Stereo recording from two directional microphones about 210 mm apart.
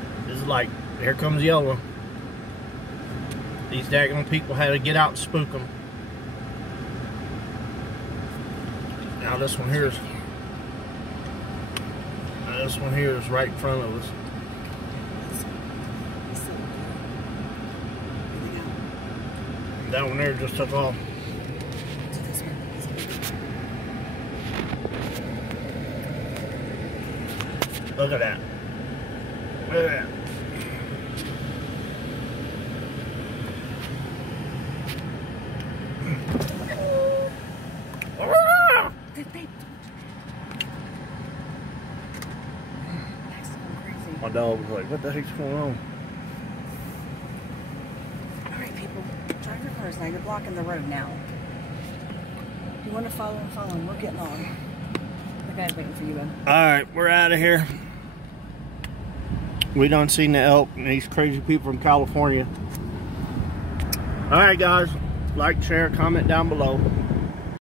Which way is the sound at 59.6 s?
40° right (ahead or behind).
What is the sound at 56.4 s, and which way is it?
Speech, 55° right (ahead or behind).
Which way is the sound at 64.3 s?
15° right (ahead or behind).